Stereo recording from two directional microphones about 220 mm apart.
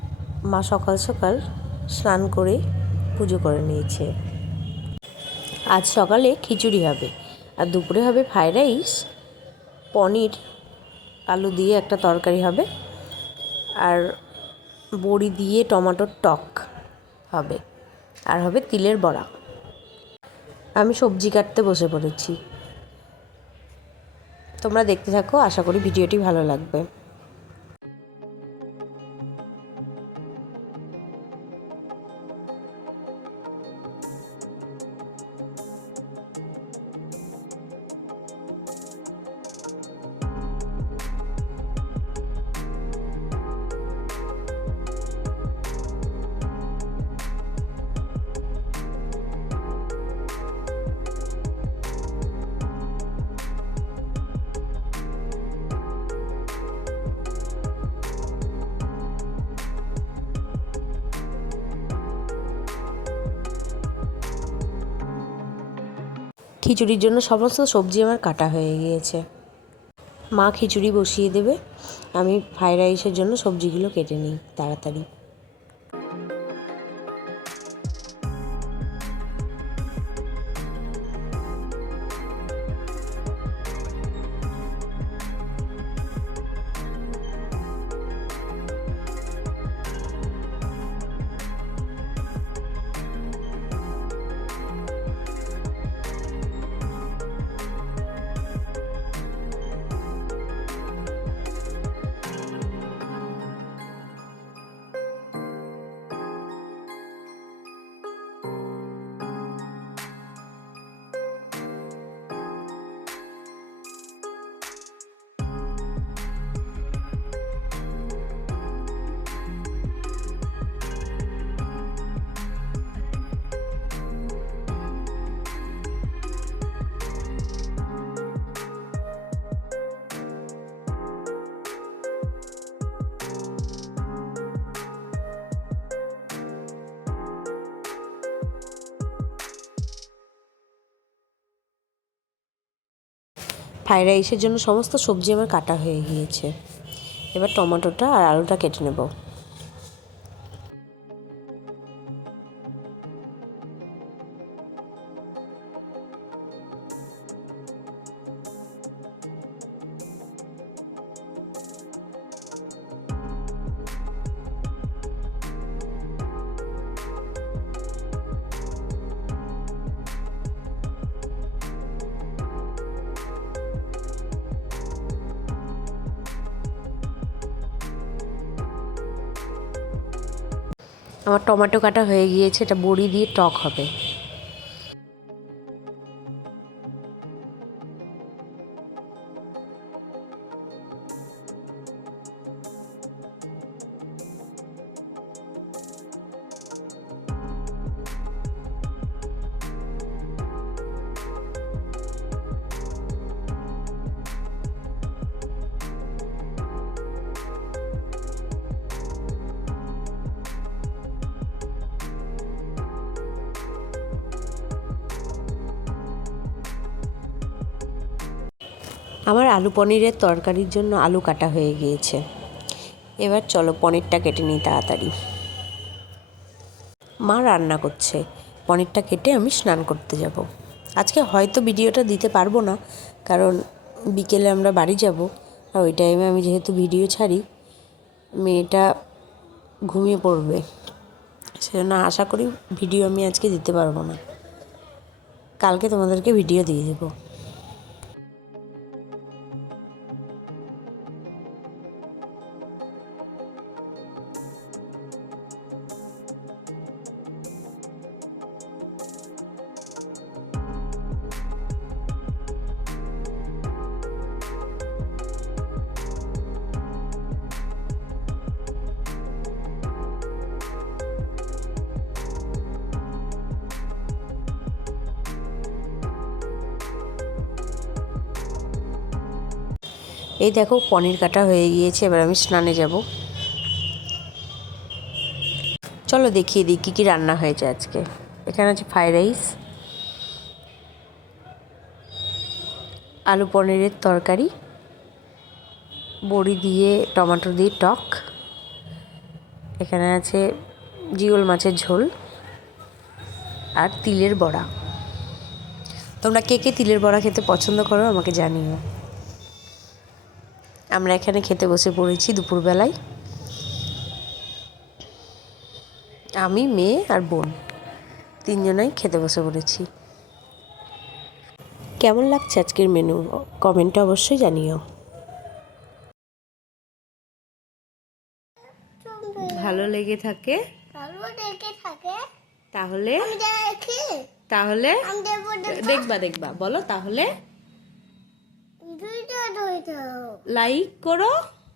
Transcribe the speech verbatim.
মা সকাল সকাল স্নান করে পুজো করে নিয়েছে। আজ সকালে খিচুড়ি হবে আর দুপুরে হবে ফ্রাইড রাইস, পনির আলু দিয়ে একটা তরকারি হবে আর বড়ি দিয়ে টমেটোর টক হবে আর হবে তিলের বড়া। আমি সবজি কাটতে বসে পড়েছি, তোমরা দেখতে থাকো, আশা করি ভিডিওটি ভালো লাগবে। খিচুড়ির জন্য সমস্ত সবজি আমার কাটা হয়ে গিয়েছে। মা খিচুড়ি বসিয়ে দেবে, আমি ফ্রাইড রাইসের জন্য সবজিগুলো কেটে নিই তাড়াতাড়ি। ফ্রাইড রাইসের জন্য সমস্ত সবজি আমার কাটা হয়ে গিয়েছে, এবার টমেটোটা আর আলুটা কেটে নেব। আমার টমেটো কাটা হয়ে গিয়েছে, এটা বড়ি দিয়ে টক হবে। আমার আলু পনিরের তরকারির জন্য আলু কাটা হয়ে গিয়েছে। এবার চলো পনিরটা কেটে নিই তাড়াতাড়ি। মা রান্না করছে, পনিরটা কেটে আমি স্নান করতে যাব। আজকে হয়তো ভিডিওটা দিতে পারবো না, কারণ বিকেলে আমরা বাড়ি যাব, আর ওই টাইমে আমি যেহেতু ভিডিও ছাড়ি মেয়েটা ঘুমিয়ে পড়বে, সেজন্য আশা করি ভিডিও আমি আজকে দিতে পারবো না। কালকে তোমাদেরকে ভিডিও দিয়ে দেবো। এই দেখো পনির কাটা হয়ে গিয়েছে, এবার আমি স্নানে যাব। চলো দেখিয়ে দিই কী কী রান্না হয়েছে আজকে। এখানে আছে ফ্রাইড রাইস, আলু পনিরের তরকারি, বড়ি দিয়ে টমেটো দিয়ে টক, এখানে আছে জিওল মাছের ঝোল আর তিলের বড়া। তোমরা কে কে তিলের বড়া খেতে পছন্দ করো আমাকে জানিও। আমরা এখানে খেতে বসে পড়েছি দুপুরবেলায়, আমি মেয়ে আর বোন তিনজনাই খেতে বসে পড়েছি। কেমন লাগছে আজকের মেনু কমেন্টে অবশ্যই জানিও। ভালো লেগে থাকে তাহলে তাহলে দেখবা দেখবা বলো তাহলে লাইক করো।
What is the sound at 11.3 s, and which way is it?
A woman's voice, 20° left (ahead or behind).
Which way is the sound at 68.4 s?
25° left (ahead or behind).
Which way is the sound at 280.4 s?
25° left (ahead or behind).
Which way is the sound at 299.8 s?
20° left (ahead or behind).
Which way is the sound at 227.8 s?
30° left (ahead or behind).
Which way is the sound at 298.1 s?
20° left (ahead or behind).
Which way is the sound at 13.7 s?
25° left (ahead or behind).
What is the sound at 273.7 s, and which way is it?
Music, centre (ahead or behind).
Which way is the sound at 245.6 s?
25° left (ahead or behind).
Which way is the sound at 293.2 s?
20° left (ahead or behind).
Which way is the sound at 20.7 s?
20° left (ahead or behind).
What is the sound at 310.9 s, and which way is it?
Speech, 20° left (ahead or behind).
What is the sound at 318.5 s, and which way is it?
Speech, 20° left (ahead or behind).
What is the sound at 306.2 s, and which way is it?
Speech, 25° left (ahead or behind).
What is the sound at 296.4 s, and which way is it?
Speech, 20° left (ahead or behind).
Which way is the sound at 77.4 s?
Centre (ahead or behind).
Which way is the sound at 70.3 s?
30° left (ahead or behind).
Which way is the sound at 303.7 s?
20° left (ahead or behind).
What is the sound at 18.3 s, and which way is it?
A woman's voice, 20° left (ahead or behind).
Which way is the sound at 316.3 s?
20° left (ahead or behind).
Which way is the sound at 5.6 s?
25° left (ahead or behind).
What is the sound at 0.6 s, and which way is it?
A woman's voice, 25° left (ahead or behind).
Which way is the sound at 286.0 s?
25° left (ahead or behind).